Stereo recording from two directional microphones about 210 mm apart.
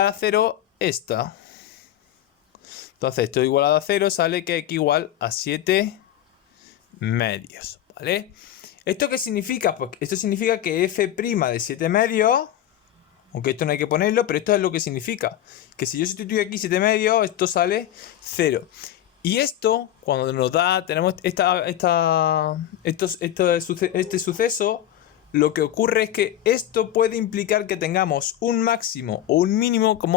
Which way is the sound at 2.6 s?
45° left (ahead or behind).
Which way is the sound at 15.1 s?
45° left (ahead or behind).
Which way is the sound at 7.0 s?
50° left (ahead or behind).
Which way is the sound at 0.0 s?
45° left (ahead or behind).